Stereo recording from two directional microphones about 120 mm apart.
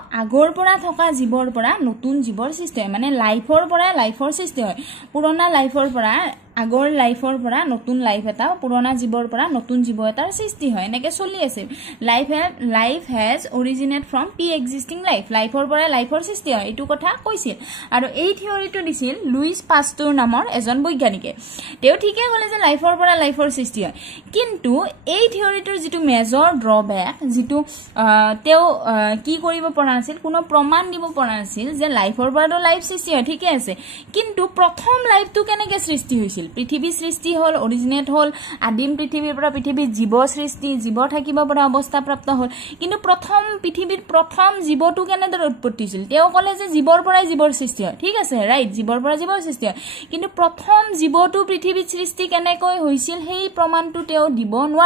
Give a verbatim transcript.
আগৰ পৰা থকা জীৱৰ পৰা নতুন জীৱৰ সৃষ্টি হয় মানে লাইফৰ পৰা লাইফৰ সৃষ্টি হয় পুৰণা লাইফৰ পৰা আগৰ লাইফৰ পৰা নতুন লাইফ এটা পুৰণা জীৱৰ পৰা নতুন জীৱ এটাৰ সৃষ্টি হয় এনেকে চলি আছে life life has originate from P existing life লাইফৰ পৰা লাইফৰ সৃষ্টি হয় এইটো কথা কৈছিল আৰু এই থিওৰিটো দিছিল লুইস পাস্তুৰ নামৰ এজন বৈজ্ঞানিকে তেও ঠিকে ক'লে যে লাইফৰ পৰা লাইফৰ সৃষ্টি হয় কিন্তু এই থিওৰিটোৰ যেটো মেজৰ ড্ৰবেক যেটো তেও কি কৰিব পৰা নাছিল কোনো প্ৰমাণ দিব পৰা নাছিল যে লাইফৰ পৰা লাইফ সৃষ্টি হয় ঠিকে আছে কিন্তু প্ৰথম লাইফটো কেনেকে সৃষ্টি হৈছিল পৃথিৱী সৃষ্টি হল অৰিজিনেট হল আদিম পৃথিৱীৰ পৰা পৃথিৱী জীৱ সৃষ্টি জীৱ থাকিব পৰা অৱস্থা প্ৰাপ্ত হল কিন্তু প্ৰথম পৃথিৱীৰ প্ৰথম জীৱটো কেনেদৰে উৎপত্তি হৈছিল তেও ক'লে যে জীৱৰ পৰাই জীৱৰ সৃষ্টি হয় ঠিক আছে ৰাইট জীৱৰ পৰা জীৱৰ সৃষ্টি হয় কিন্তু প্ৰথম জীৱটো পৃথিৱীত সৃষ্টি কেনেকৈ হৈছিল সেই প্ৰমাণটো তেও দিব নোৱাৰে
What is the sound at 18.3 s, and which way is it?
A woman's voice, 35° right (ahead or behind).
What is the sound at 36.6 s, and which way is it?
A woman's voice, 55° right (ahead or behind).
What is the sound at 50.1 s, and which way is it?
A woman's voice, 55° right (ahead or behind).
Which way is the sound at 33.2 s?
60° right (ahead or behind).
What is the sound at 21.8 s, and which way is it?
A woman's voice, 60° right (ahead or behind).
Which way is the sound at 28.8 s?
35° right (ahead or behind).